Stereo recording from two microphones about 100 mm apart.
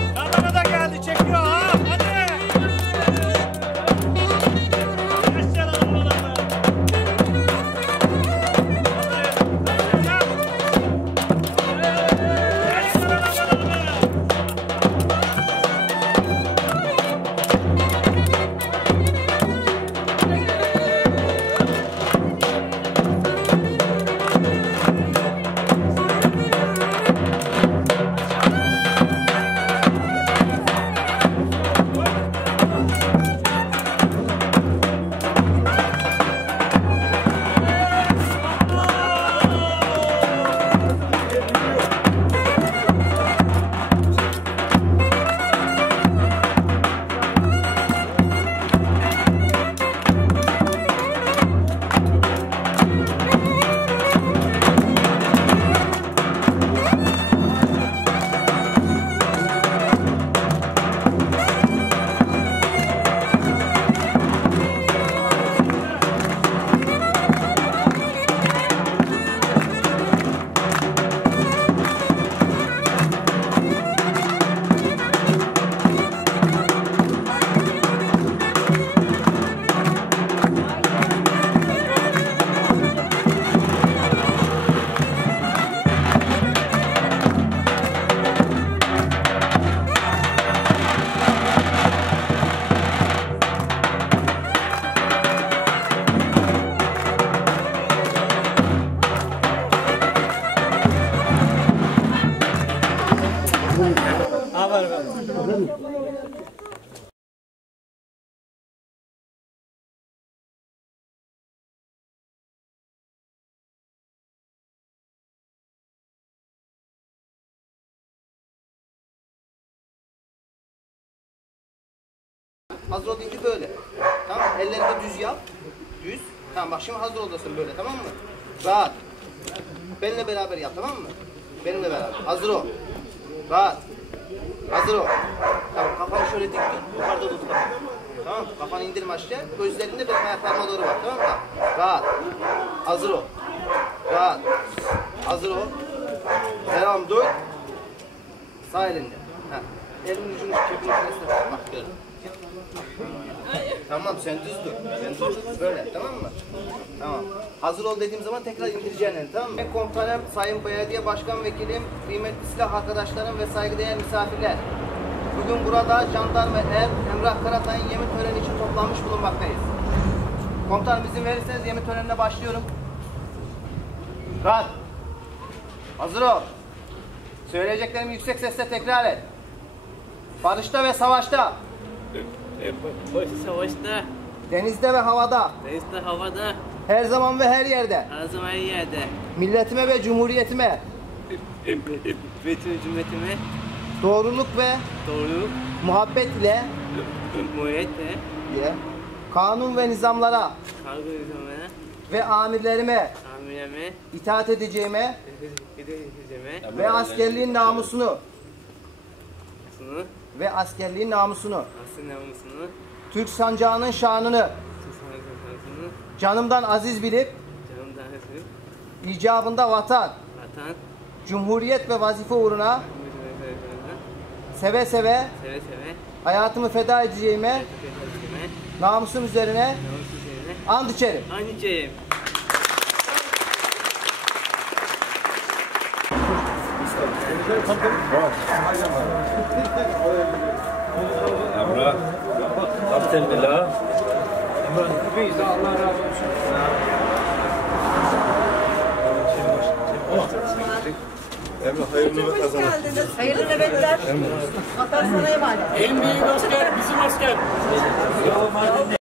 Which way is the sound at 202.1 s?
25° right (ahead or behind).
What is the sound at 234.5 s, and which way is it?
Applause, 40° right (ahead or behind).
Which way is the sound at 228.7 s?
30° right (ahead or behind).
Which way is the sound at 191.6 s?
5° left (ahead or behind).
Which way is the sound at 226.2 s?
30° right (ahead or behind).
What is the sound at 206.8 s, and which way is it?
A man's voice, 25° right (ahead or behind).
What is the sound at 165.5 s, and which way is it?
Speech, 15° right (ahead or behind).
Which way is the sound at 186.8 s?
35° right (ahead or behind).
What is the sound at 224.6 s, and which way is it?
Speech, 30° right (ahead or behind).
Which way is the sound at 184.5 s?
25° right (ahead or behind).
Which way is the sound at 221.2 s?
30° right (ahead or behind).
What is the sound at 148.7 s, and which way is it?
Speech, 10° right (ahead or behind).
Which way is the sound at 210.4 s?
30° right (ahead or behind).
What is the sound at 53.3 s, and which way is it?
Music, 20° left (ahead or behind).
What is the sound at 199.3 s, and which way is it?
A man's voice, 30° right (ahead or behind).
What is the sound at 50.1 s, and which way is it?
Music, 20° left (ahead or behind).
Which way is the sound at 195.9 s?
40° right (ahead or behind).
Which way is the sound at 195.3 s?
15° right (ahead or behind).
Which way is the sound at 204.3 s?
30° right (ahead or behind).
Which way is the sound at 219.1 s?
30° right (ahead or behind).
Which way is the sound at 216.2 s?
30° right (ahead or behind).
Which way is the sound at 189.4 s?
40° right (ahead or behind).